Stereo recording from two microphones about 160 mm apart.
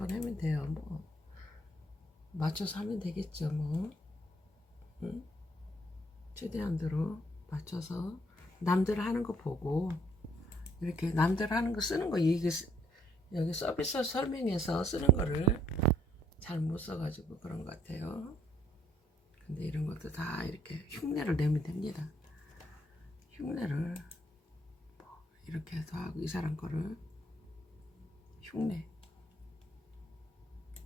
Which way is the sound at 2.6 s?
5° left (ahead or behind).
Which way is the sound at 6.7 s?
10° left (ahead or behind).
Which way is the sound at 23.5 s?
5° right (ahead or behind).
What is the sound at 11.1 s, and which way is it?
Speech, 15° left (ahead or behind).